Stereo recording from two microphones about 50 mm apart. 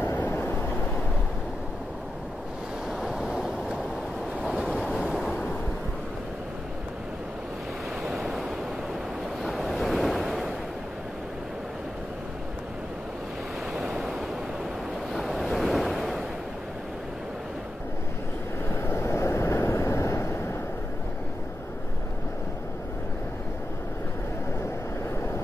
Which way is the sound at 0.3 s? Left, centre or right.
Left.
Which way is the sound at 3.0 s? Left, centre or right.
Centre.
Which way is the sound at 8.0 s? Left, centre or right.
Centre.